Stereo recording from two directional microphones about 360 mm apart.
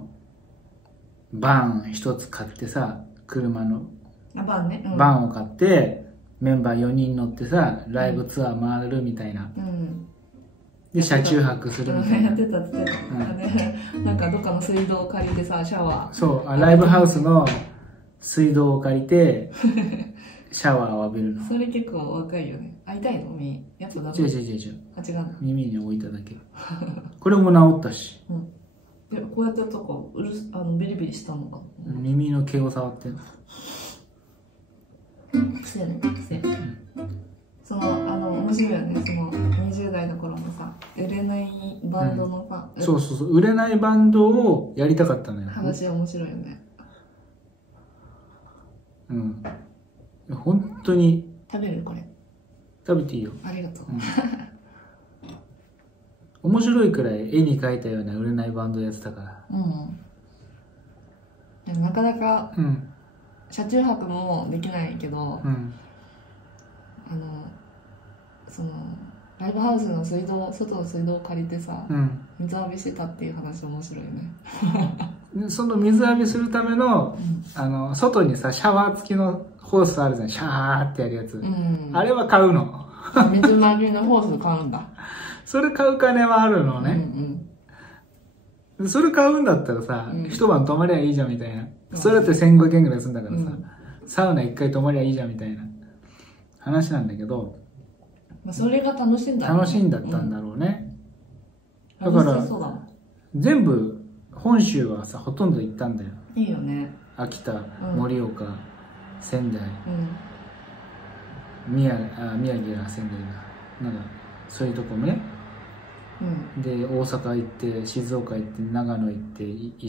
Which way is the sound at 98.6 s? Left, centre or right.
Centre.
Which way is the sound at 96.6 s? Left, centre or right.
Centre.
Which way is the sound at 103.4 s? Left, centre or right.
Centre.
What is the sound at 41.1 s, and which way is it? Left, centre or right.
Speech, centre.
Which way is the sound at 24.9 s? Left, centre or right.
Left.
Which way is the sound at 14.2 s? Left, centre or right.
Left.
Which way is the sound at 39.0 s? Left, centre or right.
Centre.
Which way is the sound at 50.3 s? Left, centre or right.
Centre.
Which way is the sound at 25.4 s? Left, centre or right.
Centre.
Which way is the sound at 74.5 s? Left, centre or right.
Left.